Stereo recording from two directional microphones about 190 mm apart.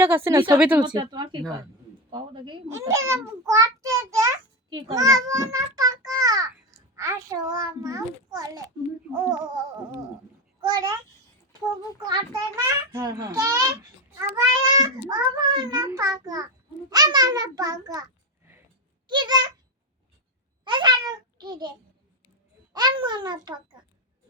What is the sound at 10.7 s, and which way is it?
Speech, 20° right (ahead or behind).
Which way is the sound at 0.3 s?
25° right (ahead or behind).